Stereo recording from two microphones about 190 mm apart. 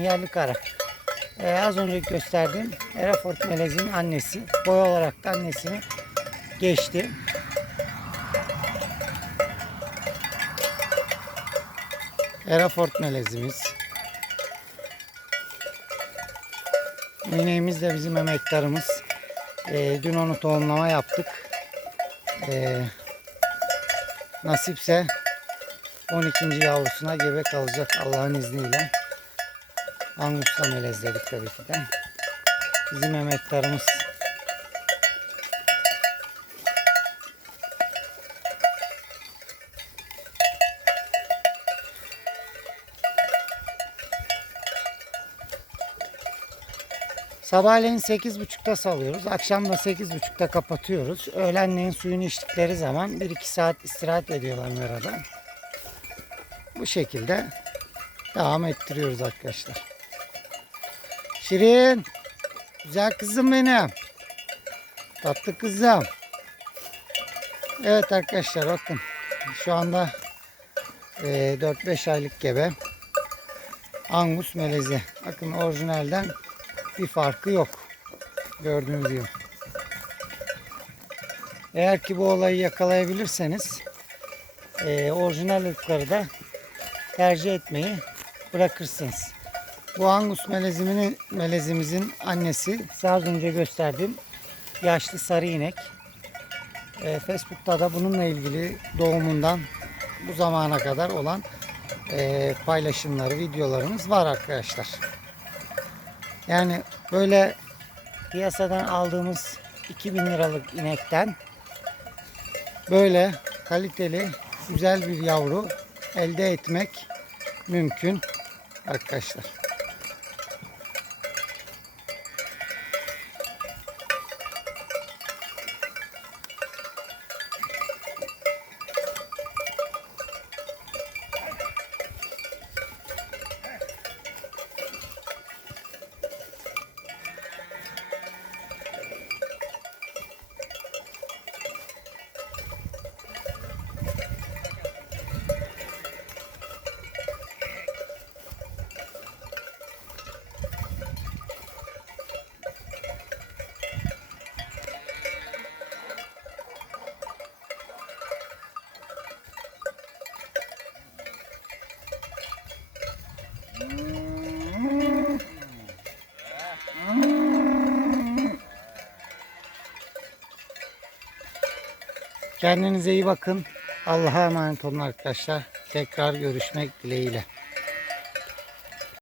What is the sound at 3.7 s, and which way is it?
Cowbell, 10° left (ahead or behind).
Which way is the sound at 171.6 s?
60° right (ahead or behind).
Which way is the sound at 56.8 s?
5° left (ahead or behind).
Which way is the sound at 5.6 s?
5° left (ahead or behind).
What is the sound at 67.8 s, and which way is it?
Speech, 5° left (ahead or behind).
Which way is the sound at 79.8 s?
70° left (ahead or behind).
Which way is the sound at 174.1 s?
10° right (ahead or behind).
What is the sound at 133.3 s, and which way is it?
Cowbell, 55° left (ahead or behind).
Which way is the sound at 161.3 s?
60° right (ahead or behind).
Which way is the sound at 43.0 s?
45° right (ahead or behind).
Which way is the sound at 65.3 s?
5° left (ahead or behind).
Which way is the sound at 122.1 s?
60° left (ahead or behind).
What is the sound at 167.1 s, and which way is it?
Livestock, 55° right (ahead or behind).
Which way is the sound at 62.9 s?
Centre (ahead or behind).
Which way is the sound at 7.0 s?
55° right (ahead or behind).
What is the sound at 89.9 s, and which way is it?
Speech, centre (ahead or behind).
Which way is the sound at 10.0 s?
65° left (ahead or behind).